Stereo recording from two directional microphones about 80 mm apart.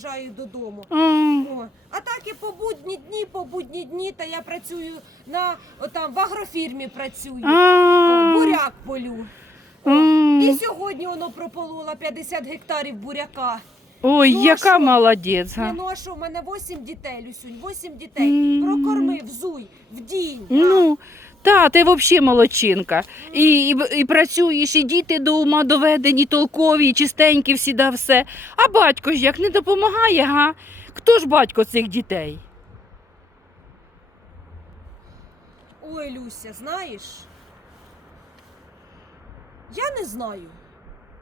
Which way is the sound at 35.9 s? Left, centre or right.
Right.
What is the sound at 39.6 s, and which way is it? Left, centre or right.
Speech, right.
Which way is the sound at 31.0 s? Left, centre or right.
Right.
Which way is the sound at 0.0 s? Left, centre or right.
Right.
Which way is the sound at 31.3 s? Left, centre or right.
Right.